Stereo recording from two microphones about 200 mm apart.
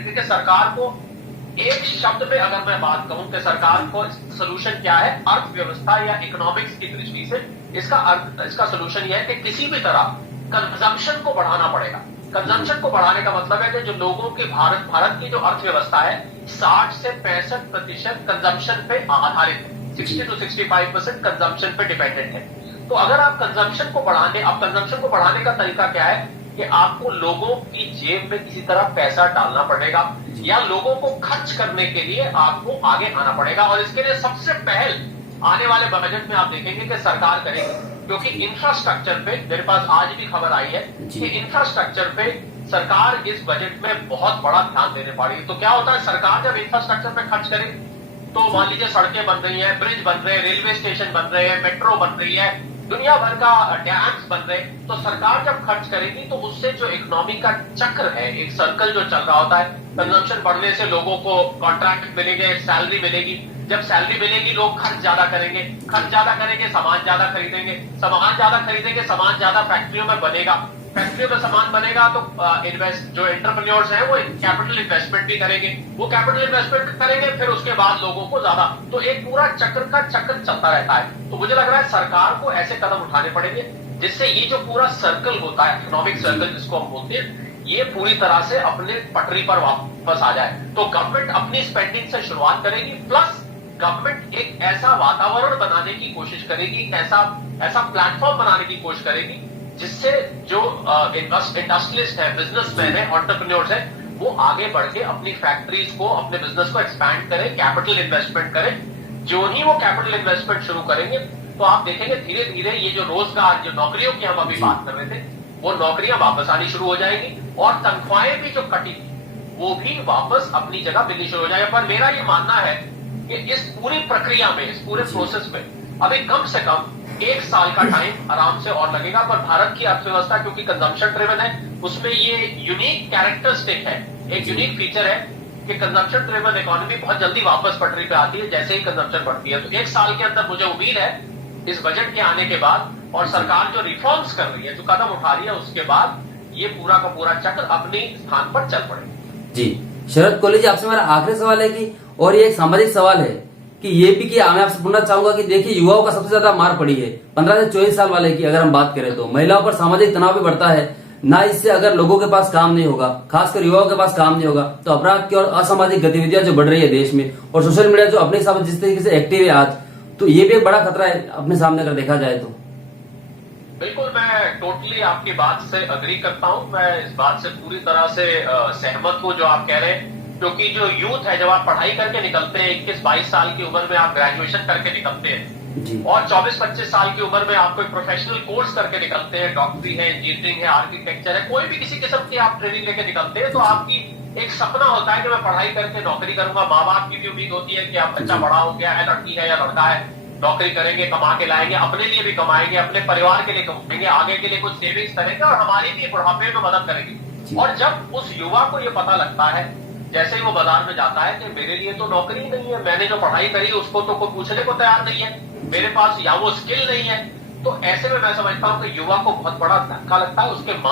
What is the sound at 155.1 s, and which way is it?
A man's voice, centre (ahead or behind).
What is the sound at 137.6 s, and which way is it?
Speech, 25° left (ahead or behind).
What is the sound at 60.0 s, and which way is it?
Speech, 25° left (ahead or behind).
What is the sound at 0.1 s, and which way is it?
Speech, 25° left (ahead or behind).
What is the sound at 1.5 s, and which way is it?
Speech, 25° left (ahead or behind).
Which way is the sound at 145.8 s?
25° left (ahead or behind).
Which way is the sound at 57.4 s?
25° left (ahead or behind).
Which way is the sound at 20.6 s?
25° left (ahead or behind).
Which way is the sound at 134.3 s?
25° left (ahead or behind).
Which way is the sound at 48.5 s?
25° left (ahead or behind).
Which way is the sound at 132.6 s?
25° left (ahead or behind).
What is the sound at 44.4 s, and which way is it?
Speech, 25° left (ahead or behind).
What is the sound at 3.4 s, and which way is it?
Speech, 25° left (ahead or behind).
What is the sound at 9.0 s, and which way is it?
Speech, 25° left (ahead or behind).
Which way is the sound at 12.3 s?
25° left (ahead or behind).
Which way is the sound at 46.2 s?
25° left (ahead or behind).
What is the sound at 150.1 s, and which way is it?
Speech, centre (ahead or behind).